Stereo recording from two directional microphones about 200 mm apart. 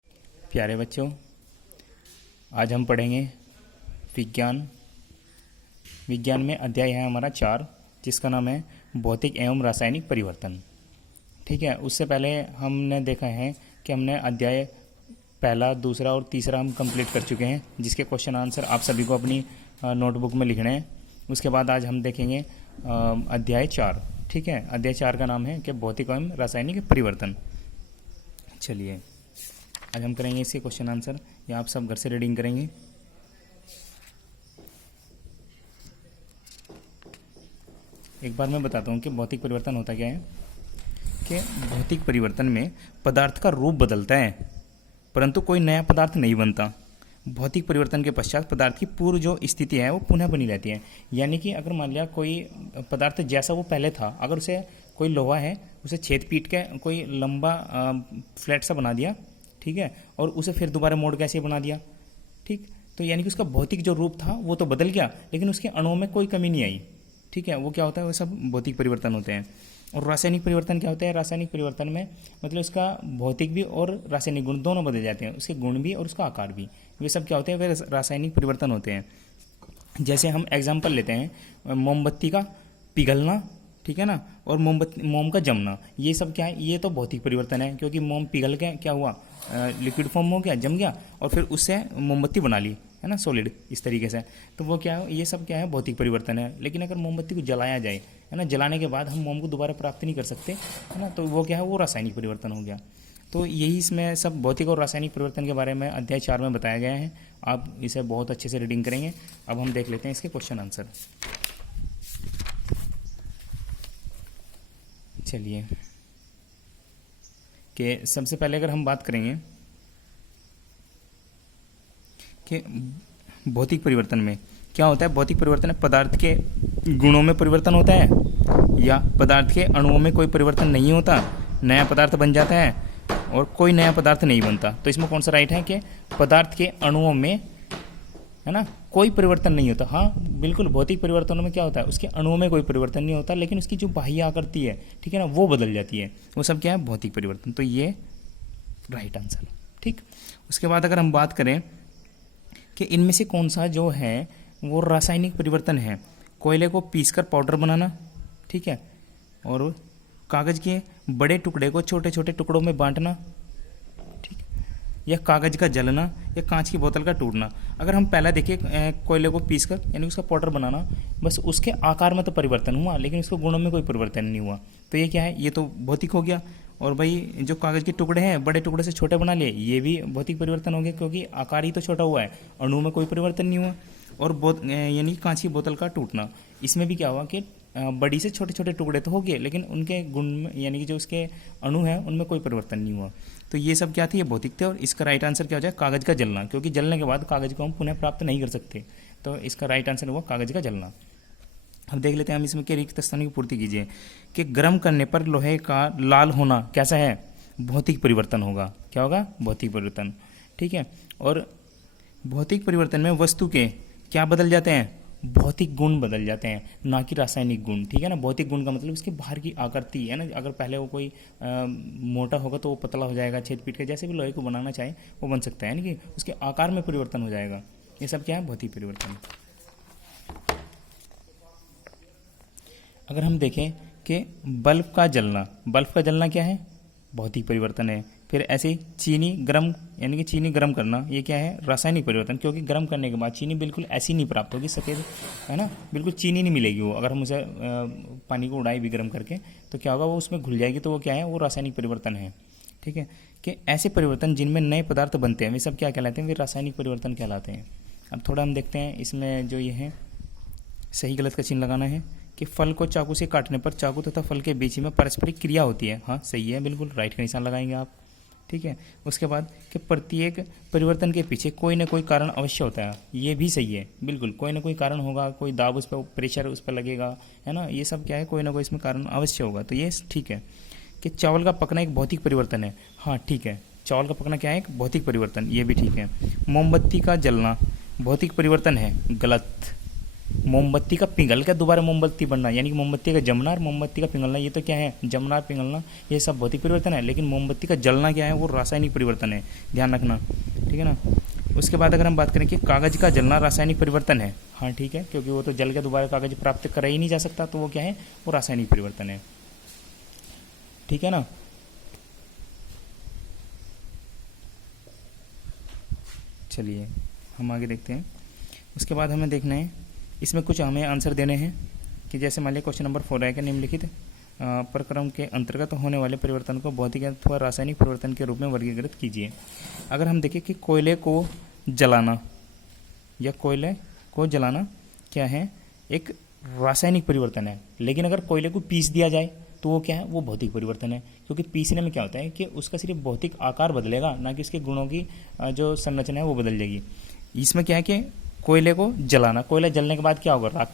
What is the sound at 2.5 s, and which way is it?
Speech, 40° left (ahead or behind).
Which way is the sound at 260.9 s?
45° left (ahead or behind).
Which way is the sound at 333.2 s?
45° left (ahead or behind).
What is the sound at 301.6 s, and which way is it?
A man's voice, 45° left (ahead or behind).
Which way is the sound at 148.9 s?
50° left (ahead or behind).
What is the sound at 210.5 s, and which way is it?
A man's voice, 45° left (ahead or behind).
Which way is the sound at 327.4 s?
50° left (ahead or behind).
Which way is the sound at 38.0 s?
45° left (ahead or behind).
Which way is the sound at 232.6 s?
40° left (ahead or behind).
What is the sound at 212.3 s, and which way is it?
A man's voice, 55° left (ahead or behind).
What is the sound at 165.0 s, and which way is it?
A man's voice, 45° left (ahead or behind).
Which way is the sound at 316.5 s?
45° left (ahead or behind).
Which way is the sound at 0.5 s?
45° left (ahead or behind).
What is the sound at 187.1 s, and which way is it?
Speech, 45° left (ahead or behind).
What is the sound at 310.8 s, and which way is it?
A man's voice, 35° left (ahead or behind).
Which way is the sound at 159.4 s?
60° left (ahead or behind).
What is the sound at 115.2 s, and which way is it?
Speech, 45° left (ahead or behind).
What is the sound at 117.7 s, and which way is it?
Speech, 45° left (ahead or behind).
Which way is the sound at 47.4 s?
55° left (ahead or behind).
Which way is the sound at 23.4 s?
40° left (ahead or behind).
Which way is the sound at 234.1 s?
45° left (ahead or behind).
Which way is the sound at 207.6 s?
55° left (ahead or behind).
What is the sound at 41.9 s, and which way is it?
Speech, 55° left (ahead or behind).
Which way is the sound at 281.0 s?
45° left (ahead or behind).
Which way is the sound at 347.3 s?
50° left (ahead or behind).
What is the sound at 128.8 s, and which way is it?
Speech, 55° left (ahead or behind).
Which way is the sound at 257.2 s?
40° left (ahead or behind).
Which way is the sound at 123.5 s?
55° left (ahead or behind).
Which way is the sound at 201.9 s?
55° left (ahead or behind).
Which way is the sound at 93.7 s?
45° left (ahead or behind).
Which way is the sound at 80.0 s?
50° left (ahead or behind).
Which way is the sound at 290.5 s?
40° left (ahead or behind).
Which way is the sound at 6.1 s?
40° left (ahead or behind).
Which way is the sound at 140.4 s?
40° left (ahead or behind).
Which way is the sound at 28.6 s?
50° left (ahead or behind).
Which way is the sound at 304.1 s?
45° left (ahead or behind).